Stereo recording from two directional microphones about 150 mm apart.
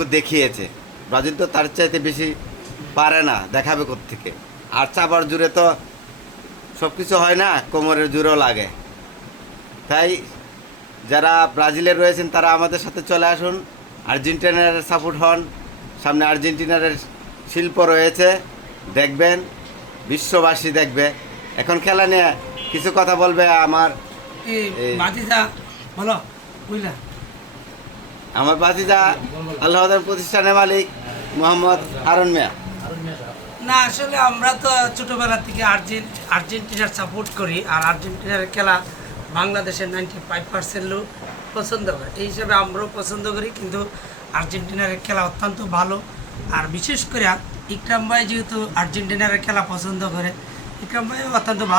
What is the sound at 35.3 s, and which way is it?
Speech, 5° left (ahead or behind).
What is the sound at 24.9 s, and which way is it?
Speech, 25° left (ahead or behind).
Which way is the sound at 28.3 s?
20° right (ahead or behind).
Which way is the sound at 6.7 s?
20° right (ahead or behind).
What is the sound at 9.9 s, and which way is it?
A man's voice, 20° right (ahead or behind).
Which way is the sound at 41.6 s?
Centre (ahead or behind).